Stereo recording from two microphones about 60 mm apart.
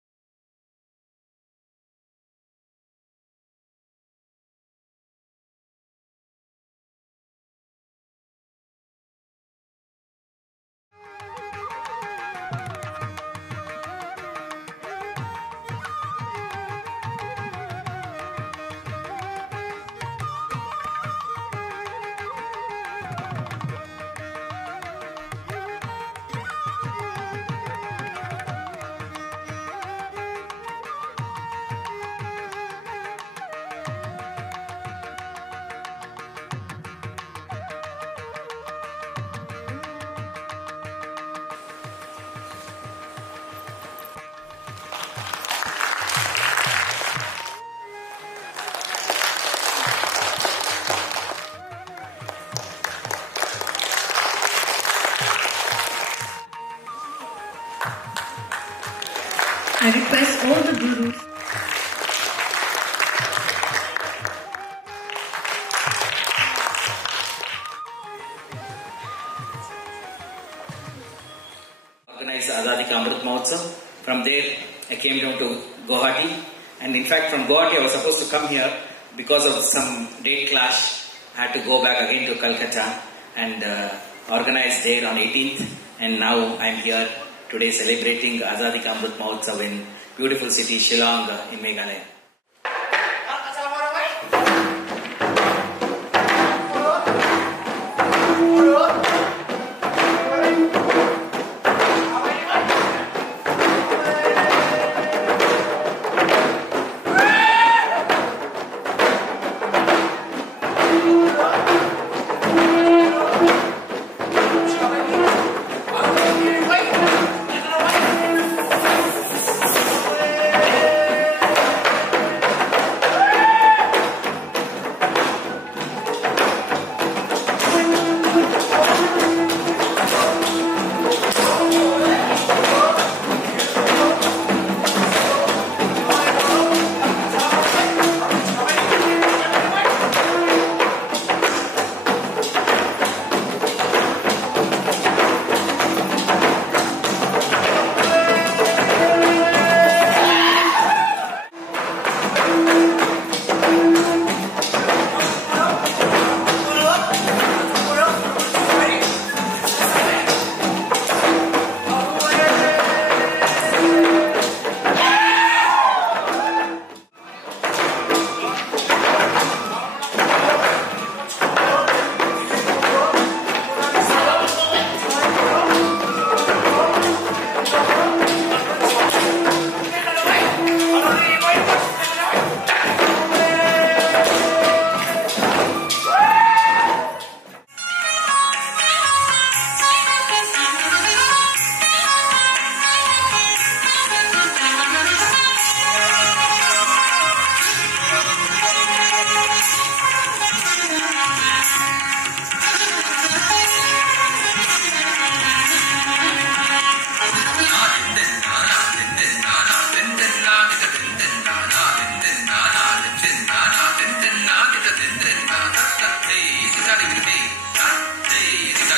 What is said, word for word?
I request all the Gurus organize Azadi Ka Amrit Mahotsav. From there I came down to Guwahati, and in fact from Guwahati I was supposed to come here. Because of some date clash I had to go back again to Calcutta and uh, organize there on eighteenth, and now I am here today celebrating Azadi Ka Amrit Mahotsav in beautiful city Shillong in Meghalaya.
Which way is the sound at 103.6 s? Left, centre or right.
Centre.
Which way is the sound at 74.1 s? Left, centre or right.
Left.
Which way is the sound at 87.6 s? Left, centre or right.
Left.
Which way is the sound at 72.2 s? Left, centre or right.
Left.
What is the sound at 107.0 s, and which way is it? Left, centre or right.
Horse, centre.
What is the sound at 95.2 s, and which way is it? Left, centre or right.
Music, centre.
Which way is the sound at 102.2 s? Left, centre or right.
Centre.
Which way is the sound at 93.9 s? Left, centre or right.
Centre.